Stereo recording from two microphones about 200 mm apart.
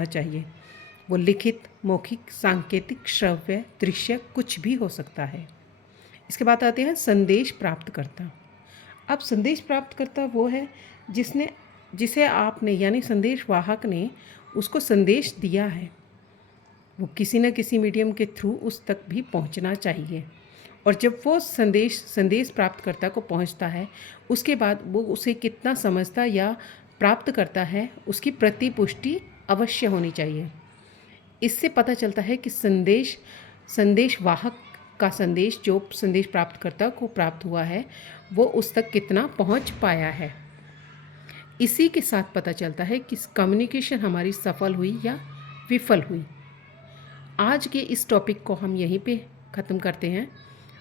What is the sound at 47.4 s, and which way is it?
A woman's voice, 45° left (ahead or behind).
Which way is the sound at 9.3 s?
45° left (ahead or behind).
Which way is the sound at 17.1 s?
40° left (ahead or behind).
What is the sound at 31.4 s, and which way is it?
A woman's voice, 40° left (ahead or behind).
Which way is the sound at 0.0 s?
40° left (ahead or behind).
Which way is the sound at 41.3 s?
45° left (ahead or behind).